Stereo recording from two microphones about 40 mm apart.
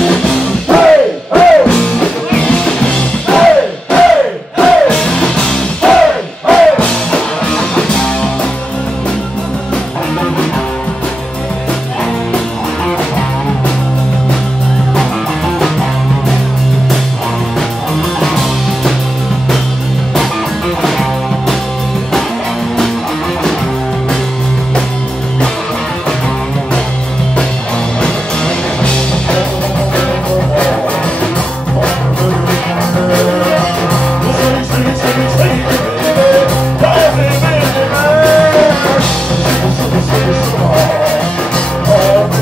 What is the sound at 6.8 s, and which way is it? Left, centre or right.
Music, left.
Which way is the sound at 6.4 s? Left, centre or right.
Centre.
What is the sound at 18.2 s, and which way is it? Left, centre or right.
Music, centre.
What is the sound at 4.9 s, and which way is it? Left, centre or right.
Music, centre.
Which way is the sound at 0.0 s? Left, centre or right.
Centre.